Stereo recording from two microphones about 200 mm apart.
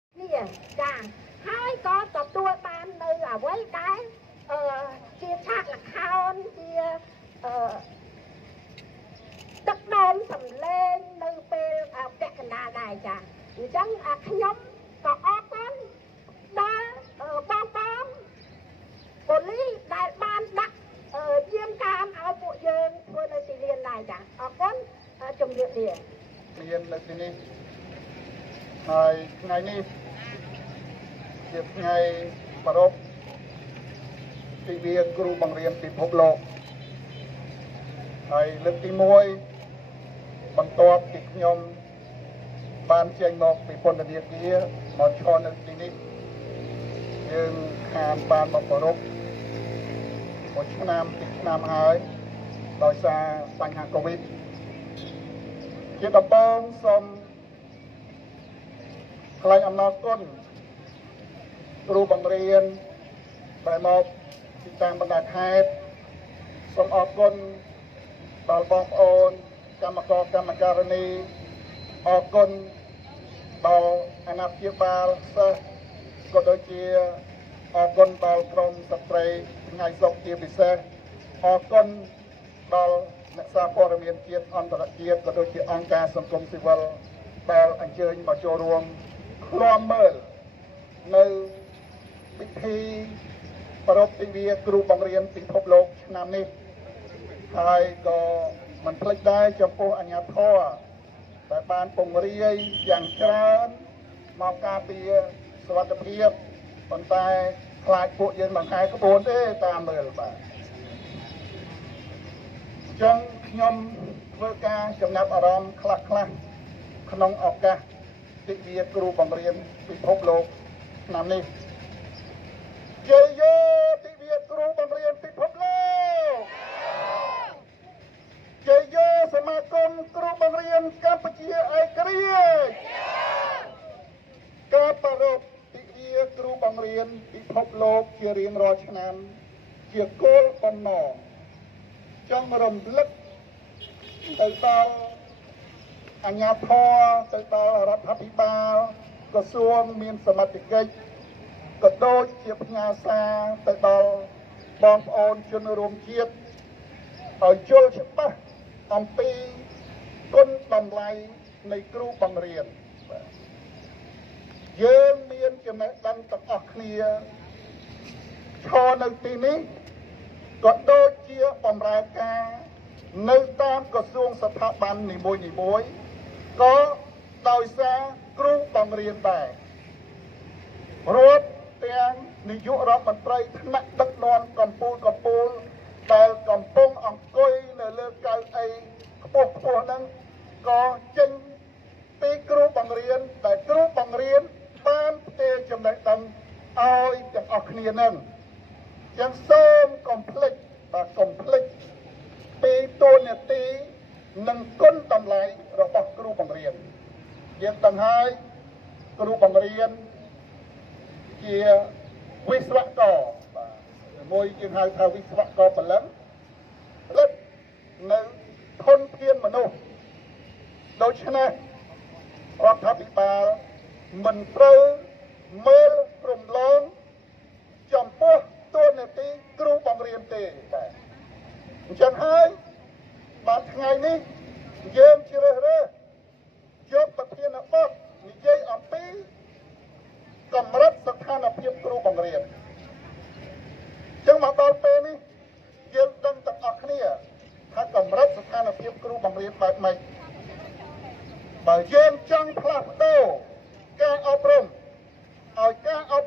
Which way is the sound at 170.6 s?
5° left (ahead or behind).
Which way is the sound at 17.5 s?
5° left (ahead or behind).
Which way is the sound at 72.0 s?
Centre (ahead or behind).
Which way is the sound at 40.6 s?
5° left (ahead or behind).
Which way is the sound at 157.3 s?
Centre (ahead or behind).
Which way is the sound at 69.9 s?
5° left (ahead or behind).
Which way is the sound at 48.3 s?
5° left (ahead or behind).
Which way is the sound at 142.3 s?
35° left (ahead or behind).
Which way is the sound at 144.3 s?
35° left (ahead or behind).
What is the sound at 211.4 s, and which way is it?
A man's voice, 30° right (ahead or behind).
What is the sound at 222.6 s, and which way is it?
Speech, centre (ahead or behind).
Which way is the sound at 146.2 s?
35° left (ahead or behind).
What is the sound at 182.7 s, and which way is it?
Speech, centre (ahead or behind).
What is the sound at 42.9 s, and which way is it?
A man's voice, centre (ahead or behind).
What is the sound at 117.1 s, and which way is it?
Speech, 5° left (ahead or behind).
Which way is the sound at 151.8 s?
15° left (ahead or behind).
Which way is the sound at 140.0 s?
35° left (ahead or behind).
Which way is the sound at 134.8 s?
25° left (ahead or behind).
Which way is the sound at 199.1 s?
20° right (ahead or behind).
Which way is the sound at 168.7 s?
Centre (ahead or behind).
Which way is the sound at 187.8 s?
5° right (ahead or behind).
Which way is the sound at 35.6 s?
5° left (ahead or behind).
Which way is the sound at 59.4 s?
Centre (ahead or behind).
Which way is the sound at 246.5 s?
Centre (ahead or behind).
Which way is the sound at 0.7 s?
Centre (ahead or behind).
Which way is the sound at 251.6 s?
Centre (ahead or behind).